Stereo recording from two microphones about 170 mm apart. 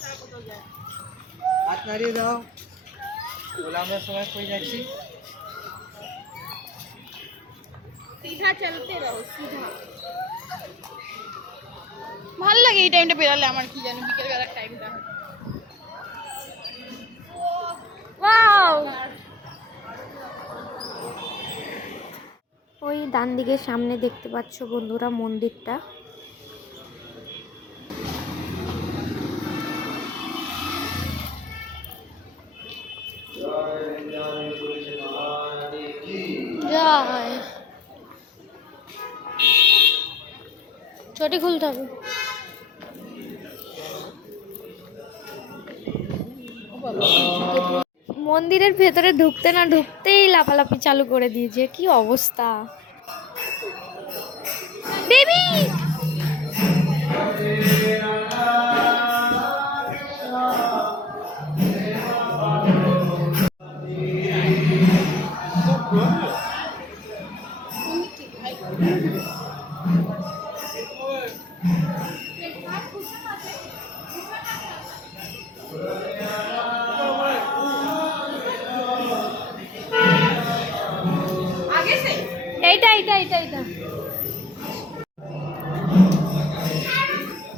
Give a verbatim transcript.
হাত নাড়িয়ে দাও, বলে আমরা সবাই কই যাচ্ছি। सीधा चलते रहो सीधा। ভাল লাগে এই টাইমটা বেরালে আমার, কি জানো বিকেল বেলার টাইমটা। ওয়াও, ওই ডান দিকে সামনে দেখতে পাচ্ছ বন্ধুরা মন্দিরটা। জয়, চটি খুলতে হবে। মন্দিরের ভেতরে ঢুকতে না ঢুকতেই লাফালাফি চালু করে দিয়েছে, কি অবস্থা। বেবি এইটা এইটা এইটা এইটা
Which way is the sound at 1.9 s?
55° right (ahead or behind).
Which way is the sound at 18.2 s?
10° right (ahead or behind).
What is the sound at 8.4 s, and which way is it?
Speech, 90° right.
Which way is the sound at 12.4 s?
55° right (ahead or behind).